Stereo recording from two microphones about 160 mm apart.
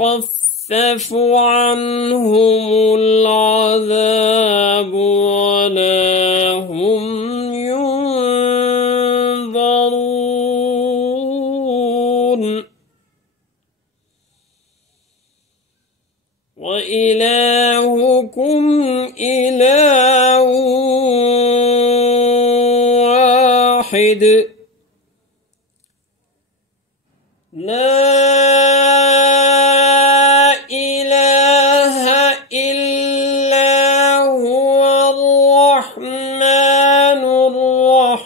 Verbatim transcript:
يخفف عنهم العذاب ولا هم ينظرون وإلهكم إله واحد لا إله إلا هو الرحمن الرحيم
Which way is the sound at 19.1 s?
45° left (ahead or behind).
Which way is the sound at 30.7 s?
40° left (ahead or behind).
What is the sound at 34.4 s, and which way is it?
Mantra, 45° left (ahead or behind).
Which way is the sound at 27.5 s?
45° left (ahead or behind).